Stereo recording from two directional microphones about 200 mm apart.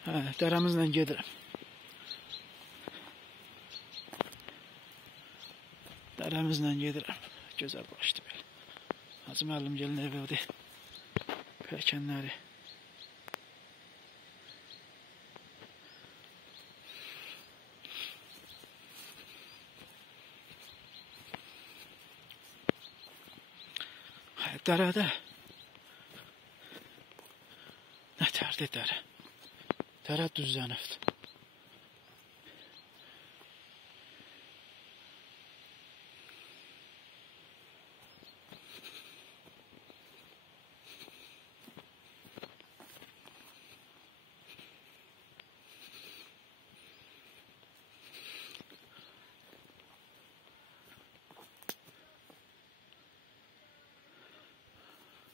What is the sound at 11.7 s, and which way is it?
Speech, 10° left (ahead or behind).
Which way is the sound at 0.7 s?
25° right (ahead or behind).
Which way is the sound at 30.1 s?
25° right (ahead or behind).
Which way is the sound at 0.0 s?
Centre (ahead or behind).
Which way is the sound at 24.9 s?
Centre (ahead or behind).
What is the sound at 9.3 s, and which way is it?
Speech, 10° right (ahead or behind).